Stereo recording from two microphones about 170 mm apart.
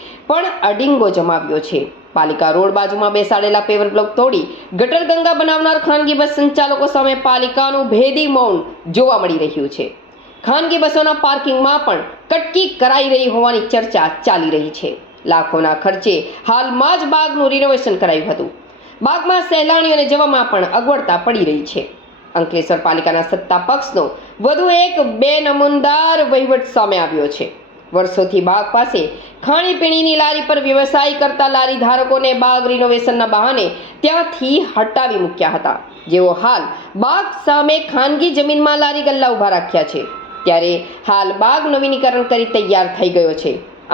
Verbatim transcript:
પણ અડિંગો જમાવ્યો છે. પાલિકા રોડ બાજુમાં બેસાડેલા પેવર બ્લોક તોડી ગટર ગંગા બનાવનાર ખાનગી બસ સંચાલકો સામે પાલિકાનું ભેદી મૌન જોવા મળી રહ્યું છે. ખાનગી બસોના પાર્કિંગમાં પણ કટકી કરાઈ રહી હોવાની ચર્ચા ચાલી રહી છે. લાખોના ખર્ચે હાલમાં જ બાગનું રિનોવેશન કરાયું હતું. બાગમાં સહેલાણીઓને જવામાં પણ અગવડતા પડી રહી છે. અંકલેશ્વર પાલિકાના સત્તા પક્ષનો વધુ એક બે નમૂનદાર વહીવટ સામે આવ્યો છે. વર્ષોથી બાગ પાસે ખાણીપીણીની લારી પર વ્યવસાય કરતા લારી ધારકોને બાગ રિનોવેશનના બહાને ત્યાંથી હટાવી મૂક્યા હતા, જેઓ હાલ બાગ સામે ખાનગી જમીનમાં લારી ગલ્લા ઊભા રાખ્યા છે. ત્યારે હાલ બાગ નવીનીકરણ કરી તૈયાર થઈ ગયો છે.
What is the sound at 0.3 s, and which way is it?
Speech, 35° left (ahead or behind).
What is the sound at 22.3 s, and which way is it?
Speech, 35° left (ahead or behind).